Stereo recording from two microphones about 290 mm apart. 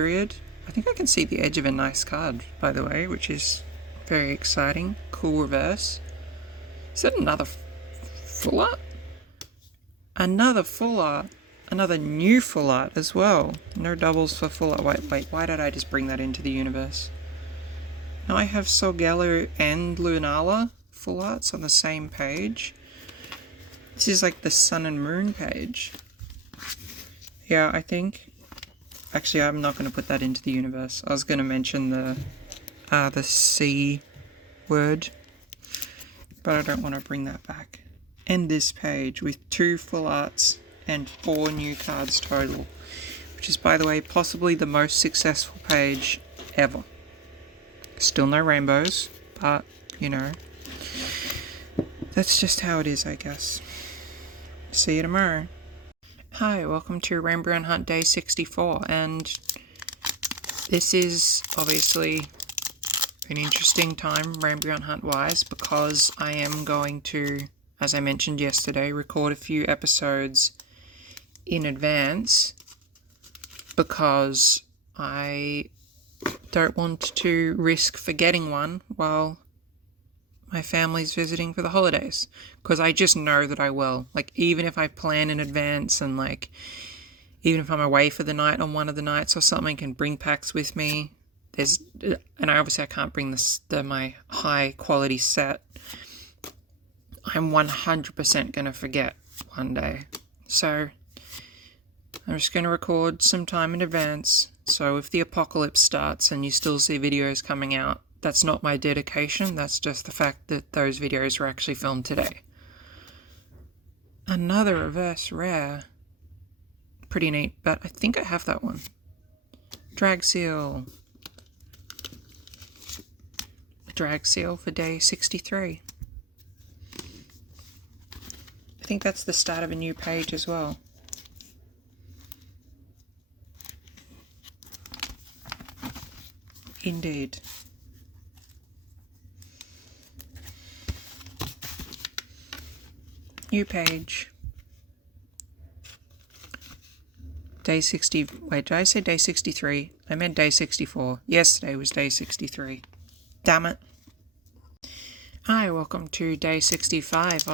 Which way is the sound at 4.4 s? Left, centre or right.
Right.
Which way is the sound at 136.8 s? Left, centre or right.
Right.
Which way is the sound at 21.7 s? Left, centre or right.
Right.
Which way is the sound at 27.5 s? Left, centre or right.
Right.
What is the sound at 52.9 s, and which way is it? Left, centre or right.
Speech, right.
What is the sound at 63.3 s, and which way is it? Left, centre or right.
Speech, right.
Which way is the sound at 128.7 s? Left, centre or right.
Right.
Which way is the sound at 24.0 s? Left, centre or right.
Right.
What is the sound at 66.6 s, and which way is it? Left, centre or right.
Speech, right.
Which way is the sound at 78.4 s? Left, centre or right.
Right.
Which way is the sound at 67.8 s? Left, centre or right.
Right.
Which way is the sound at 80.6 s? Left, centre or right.
Right.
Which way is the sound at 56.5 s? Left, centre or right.
Right.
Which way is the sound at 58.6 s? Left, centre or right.
Right.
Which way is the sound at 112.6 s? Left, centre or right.
Right.